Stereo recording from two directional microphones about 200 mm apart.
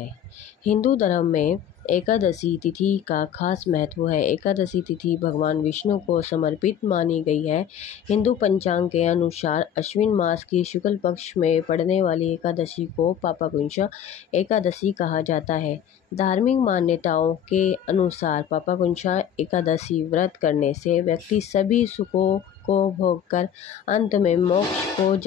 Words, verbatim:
हिंदू धर्म में एकादशी तिथि का खास महत्व है। एकादशी तिथि भगवान विष्णु को समर्पित मानी गई है। हिंदू पंचांग के अनुसार अश्विन मास की शुक्ल पक्ष में पड़ने वाली एकादशी को पापाकुंशा एकादशी कहा जाता है। धार्मिक मान्यताओं के अनुसार पापाकुंशा एकादशी व्रत करने से व्यक्ति सभी सुखों को भोगकर अंत में मोक्ष को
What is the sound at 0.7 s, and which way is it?
Speech, 35° left (ahead or behind).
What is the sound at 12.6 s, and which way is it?
Speech, 30° left (ahead or behind).